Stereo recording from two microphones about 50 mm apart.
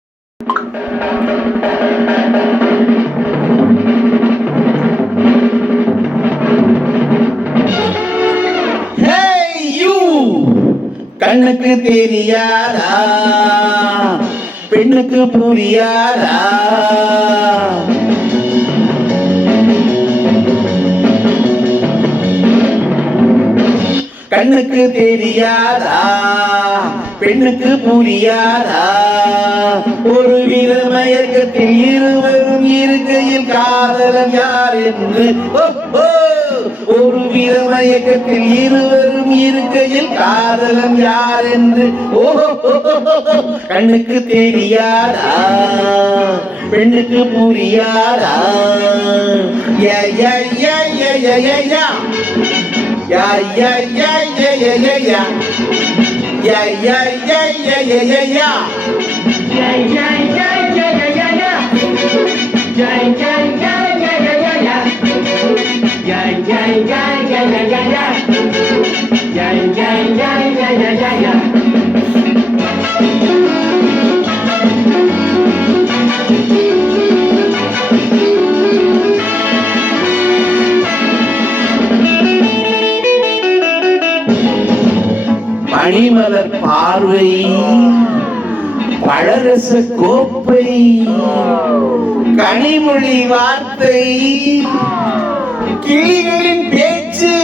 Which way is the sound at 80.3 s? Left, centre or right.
Right.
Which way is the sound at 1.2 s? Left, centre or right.
Right.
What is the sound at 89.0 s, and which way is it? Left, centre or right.
Speech, right.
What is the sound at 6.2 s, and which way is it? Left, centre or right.
Music, right.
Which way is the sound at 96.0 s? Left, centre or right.
Right.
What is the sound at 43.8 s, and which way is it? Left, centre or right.
Music, right.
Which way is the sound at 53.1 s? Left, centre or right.
Right.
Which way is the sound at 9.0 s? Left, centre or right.
Right.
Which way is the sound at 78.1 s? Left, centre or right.
Right.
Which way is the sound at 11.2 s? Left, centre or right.
Right.